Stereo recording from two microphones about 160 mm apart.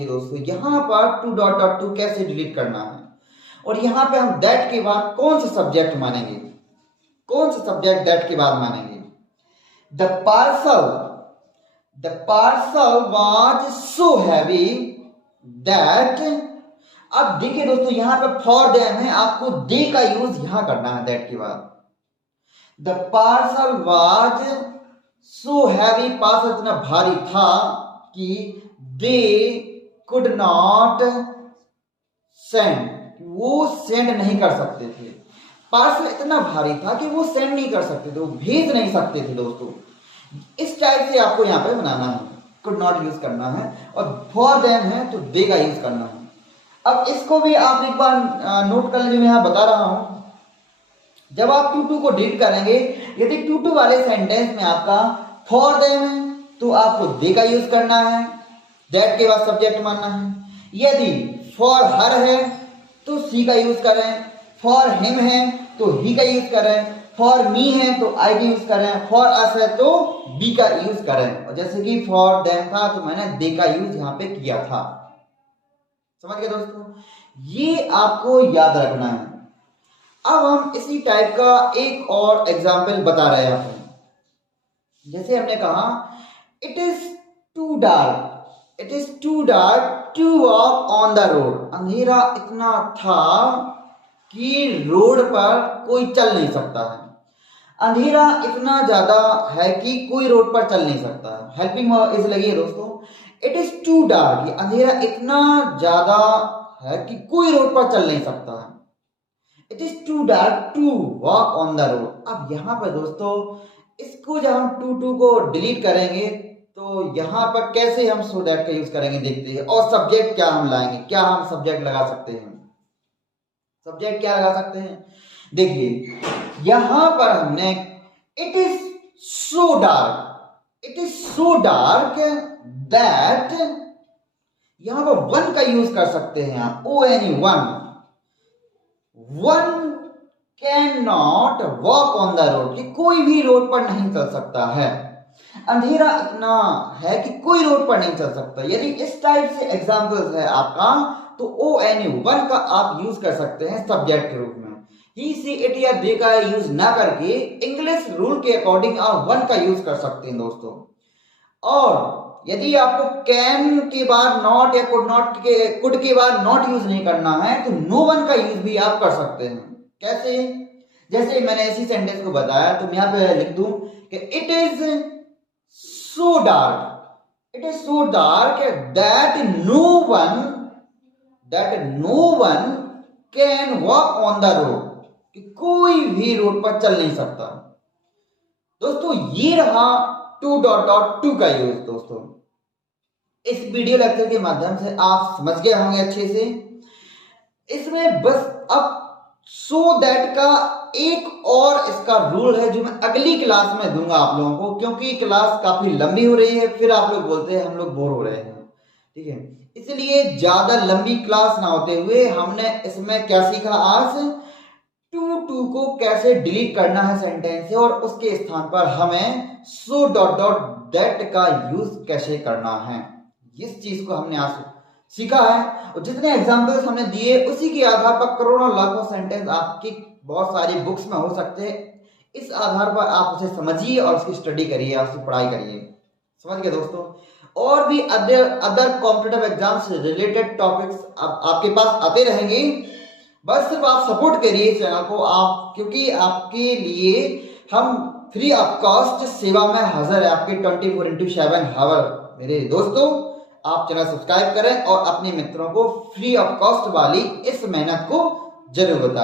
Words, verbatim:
दोस्तों यहाँ पर टू डॉट डॉट टू कैसे डिलीट करना है, और यहाँ पे हम दैट के बाद कौन से सब्जेक्ट मानेंगे, कौन से सब्जेक्ट दैट के बाद मानेंगे। The parcel the parcel was so heavy that. अब देखिए दोस्तों यहाँ पे फॉर देम है, आपको दे का यूज यहां करना है दैट के बाद। The parcel was so heavy, parcel इतना भारी था कि दे कुड नॉट सेंड, वो सेंड नहीं कर सकते थे। पार्सल इतना भारी था कि वो सेंड नहीं कर सकते थे, वो भेज नहीं सकते थे दोस्तों। इस टाइप से आपको यहाँ पे बनाना है, कुड नॉट यूज करना है, और फॉर देम है तो दे का यूज करना है। अब इसको भी आप एक बार नोट कर लीजिए, मैं यहाँ बता रहा हूं। जब आप टू टू को डिलीट करेंगे, यदि टू टू वाले सेंटेंस में आपका फॉर देम है तो आपको दे का यूज करना है, दैट के बाद सब्जेक्ट मानना है। यदि फॉर हर है तो सी का यूज करें, फॉर हिम है तो ही का यूज करें, फॉर मी है तो आई का यूज करें, फॉर अस है तो बी का यूज करें। और जैसे कि फॉर देम था तो मैंने दे का यूज यहाँ पे किया था। समझ गए दोस्तों, ये आपको याद रखना है। अब हम इसी टाइप का एक और एग्जाम्पल बता रहे हैं आपको। जैसे हमने कहा it is to dark, it is to dark to walk on the road. अंधेरा इतना था कि रोड पर कोई चल नहीं सकता है। अंधेरा इतना ज्यादा है कि कोई रोड पर चल नहीं सकता है। हेल्पिंग इज लगी है दोस्तों। इट इज टू डार्क, ये अंधेरा इतना ज्यादा है कि कोई रोड पर चल नहीं सकता है। It is to dark to walk on the road. अब यहाँ पर दोस्तों इसको जब हम टू टू को डिलीट करेंगे तो यहाँ पर कैसे हम सो दैट का यूज करेंगे देखते हैं। और सब्जेक्ट क्या हम लाएंगे, क्या हम सब्जेक्ट लगा सकते हैं, सब्जेक्ट क्या लगा सकते हैं। देखिए यहां पर हमने it is so dark, it is so dark that, यहां पर वन का यूज कर सकते हैं आप, O N E one. One can not walk on the road, कि कोई भी रोड पर नहीं चल सकता है। अंधेरा इतना है कि कोई रोड पर नहीं चल सकता। यदि इस टाइप से एग्जाम्पल्स है आपका तो ओ एन यू वन का आप यूज कर सकते हैं सब्जेक्ट के रूप में। ही सी इट या दे का यूज ना करके इंग्लिश रूल के अकॉर्डिंग आप वन का यूज कर सकते हैं दोस्तों। और यदि आपको कैन के बाद नॉट या कुड नॉट के कुड के बाद नॉट यूज नहीं करना है तो नो वन का यूज भी आप कर सकते हैं। कैसे, जैसे मैंने इसी सेंटेंस को बताया तो मैं यहाँ पे लिख दूं कि it is so dark, it is so dark that no one that no one can walk on the road, कि कोई भी रोड पर चल नहीं सकता। दोस्तों ये रहा टू डॉट डॉट टू का यूज। दोस्तों इस वीडियो लेक्चर के माध्यम से आप समझ गए होंगे अच्छे से। इसमें बस अब सो दैट का एक और इसका रूल है जो मैं अगली क्लास में दूंगा आप लोगों को, क्योंकि क्लास काफी लंबी हो रही है, फिर आप लोग बोलते हैं हम लोग बोर हो रहे हैं, ठीक है। इसलिए ज्यादा लंबी क्लास ना होते हुए हमने इसमें क्या सीखा आज, टू टू को कैसे डिलीट करना है सेंटेंस से, और उसके स्थान पर हमें सो डॉट डॉट दैट का यूज कैसे करना है। इस चीज को हमने आज सीखा है, और जितने एग्जाम्पल्स हमने दिए उसी के आधार पर करोड़ों लाखों सेंटेंस आपकी बहुत सारी बुक्स में हो सकते हैं। इस आधार पर आप उसे समझिए और उसकी स्टडी करिए, उसकी पढ़ाई करिए। समझ गए दोस्तों। और भी अदर अदर कॉम्पिटिटिव एग्जाम से रिलेटेड टॉपिक्स आप, आपके पास आते रहेंगे। बस सिर्फ आप सपोर्ट करिए चैनल को आप, क्योंकि आपके लिए हम फ्री ऑफ कॉस्ट सेवा में हाजिर है आपके ट्वेंटी फोर इंटू सेवन हावर। मेरे दोस्तों आप चैनल सब्सक्राइब करें और अपने मित्रों को फ्री ऑफ कॉस्ट वाली इस मेहनत को जरूर बताएं।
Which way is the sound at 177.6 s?
35° right (ahead or behind).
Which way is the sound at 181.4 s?
35° right (ahead or behind).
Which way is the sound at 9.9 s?
35° right (ahead or behind).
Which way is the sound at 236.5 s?
35° right (ahead or behind).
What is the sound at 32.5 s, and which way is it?
A woman's voice, 30° right (ahead or behind).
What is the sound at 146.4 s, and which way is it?
A man's voice, 30° right (ahead or behind).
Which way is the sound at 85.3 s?
35° right (ahead or behind).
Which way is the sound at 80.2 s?
35° right (ahead or behind).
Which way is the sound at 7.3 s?
35° right (ahead or behind).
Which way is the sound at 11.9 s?
40° right (ahead or behind).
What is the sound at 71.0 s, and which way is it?
Speech, 35° right (ahead or behind).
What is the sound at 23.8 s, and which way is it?
A woman's voice, 35° right (ahead or behind).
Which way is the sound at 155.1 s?
40° right (ahead or behind).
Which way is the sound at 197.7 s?
35° right (ahead or behind).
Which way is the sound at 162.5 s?
30° right (ahead or behind).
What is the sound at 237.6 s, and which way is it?
A man's voice, 35° right (ahead or behind).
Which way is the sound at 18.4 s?
35° right (ahead or behind).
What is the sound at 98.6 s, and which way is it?
A woman's voice, 30° right (ahead or behind).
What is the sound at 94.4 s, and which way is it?
A woman's voice, 35° right (ahead or behind).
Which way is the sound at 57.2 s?
30° right (ahead or behind).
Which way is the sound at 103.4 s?
30° right (ahead or behind).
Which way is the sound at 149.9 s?
30° right (ahead or behind).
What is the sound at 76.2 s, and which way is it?
A man's voice, 35° right (ahead or behind).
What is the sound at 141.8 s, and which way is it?
A man's voice, 30° right (ahead or behind).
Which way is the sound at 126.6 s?
40° right (ahead or behind).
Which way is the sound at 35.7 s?
35° right (ahead or behind).